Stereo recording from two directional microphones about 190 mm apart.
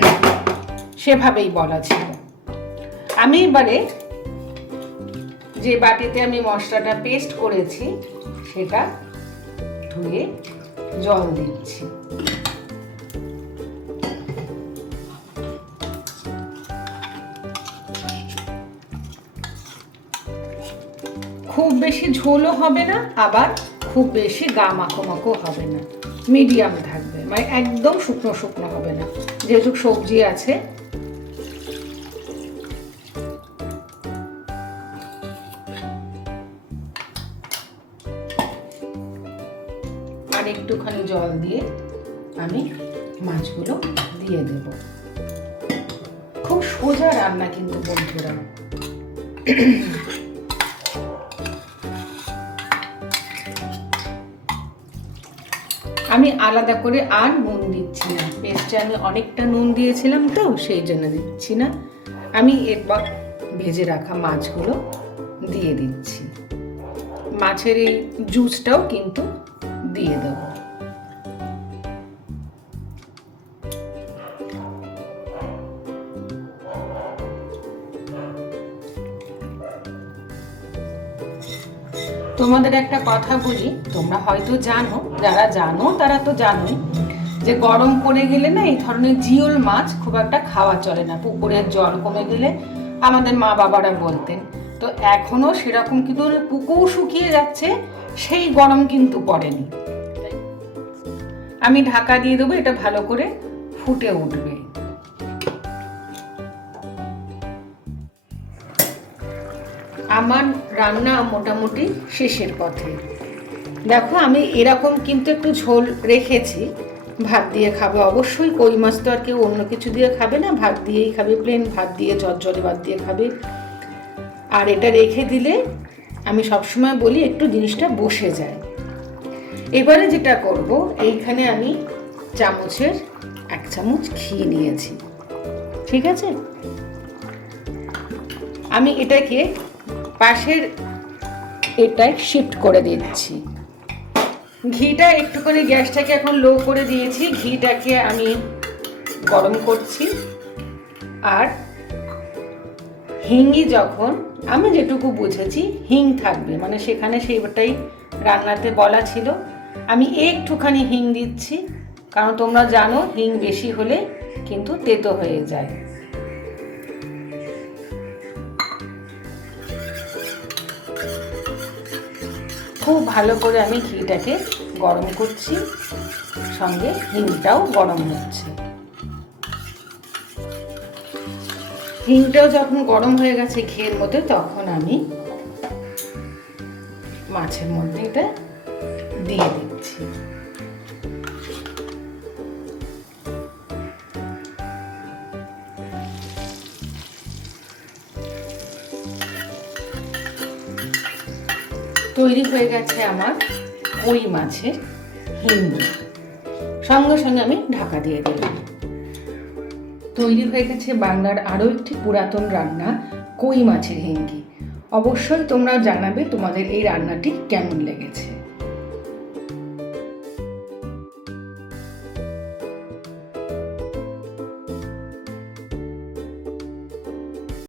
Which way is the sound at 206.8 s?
30° left (ahead or behind).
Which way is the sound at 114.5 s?
40° left (ahead or behind).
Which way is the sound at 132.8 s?
50° left (ahead or behind).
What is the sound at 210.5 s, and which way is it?
Speech, 25° right (ahead or behind).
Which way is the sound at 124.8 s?
35° left (ahead or behind).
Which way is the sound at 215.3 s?
15° right (ahead or behind).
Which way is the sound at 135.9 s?
45° left (ahead or behind).